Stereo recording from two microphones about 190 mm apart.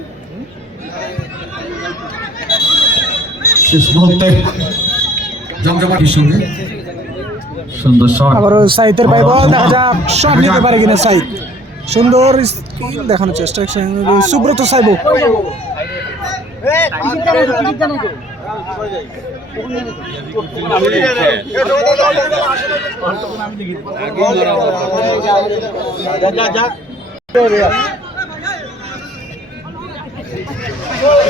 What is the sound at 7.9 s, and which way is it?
A man's voice, 10° right (ahead or behind).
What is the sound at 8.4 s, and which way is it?
A man's voice, 25° right (ahead or behind).